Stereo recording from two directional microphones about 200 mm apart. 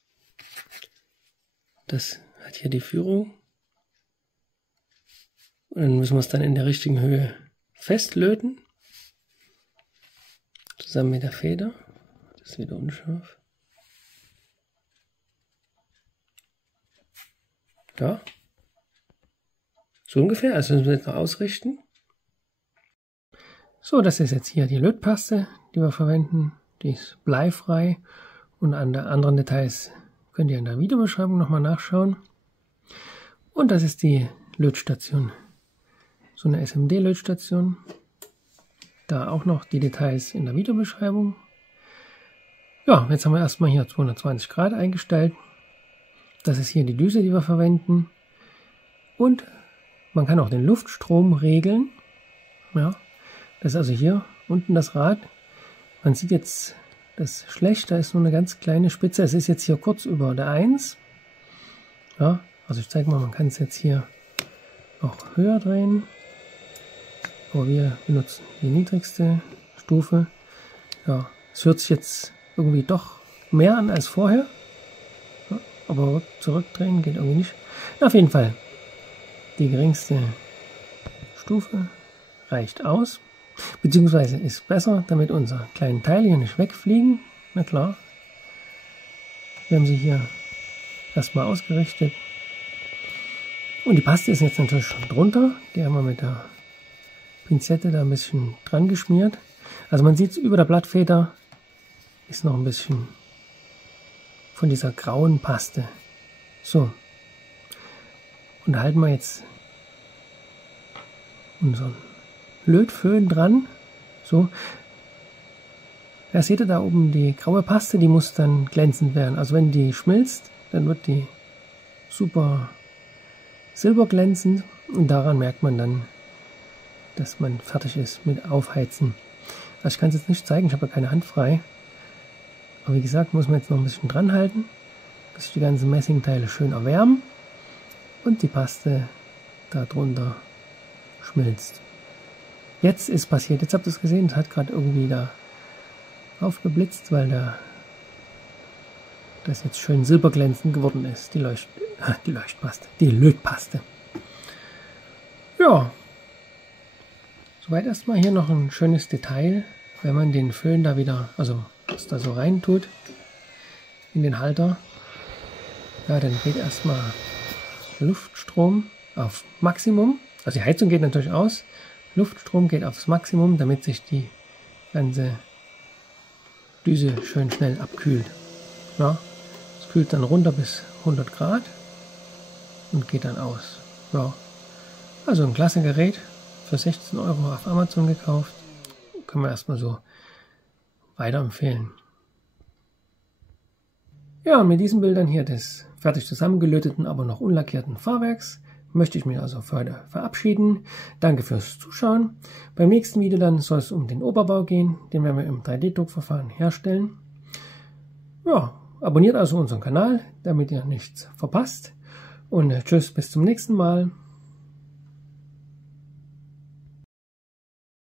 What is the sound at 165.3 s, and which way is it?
Vehicle, 30° right (ahead or behind).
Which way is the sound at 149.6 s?
15° right (ahead or behind).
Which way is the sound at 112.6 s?
15° right (ahead or behind).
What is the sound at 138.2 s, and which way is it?
Speech, 15° right (ahead or behind).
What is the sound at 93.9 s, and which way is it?
Speech, 10° right (ahead or behind).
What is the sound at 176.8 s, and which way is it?
Speech, 5° right (ahead or behind).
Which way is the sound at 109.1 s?
15° right (ahead or behind).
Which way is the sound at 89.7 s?
15° right (ahead or behind).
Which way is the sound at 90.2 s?
35° left (ahead or behind).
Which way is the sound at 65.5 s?
15° right (ahead or behind).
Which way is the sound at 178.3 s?
15° left (ahead or behind).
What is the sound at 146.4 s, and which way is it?
Speech, 15° right (ahead or behind).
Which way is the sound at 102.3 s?
10° right (ahead or behind).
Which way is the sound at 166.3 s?
35° right (ahead or behind).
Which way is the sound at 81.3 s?
15° right (ahead or behind).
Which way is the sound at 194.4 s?
15° right (ahead or behind).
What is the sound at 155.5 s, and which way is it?
Speech, 10° right (ahead or behind).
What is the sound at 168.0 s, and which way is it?
Speech, 5° right (ahead or behind).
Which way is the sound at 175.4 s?
35° left (ahead or behind).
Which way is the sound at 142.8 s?
15° right (ahead or behind).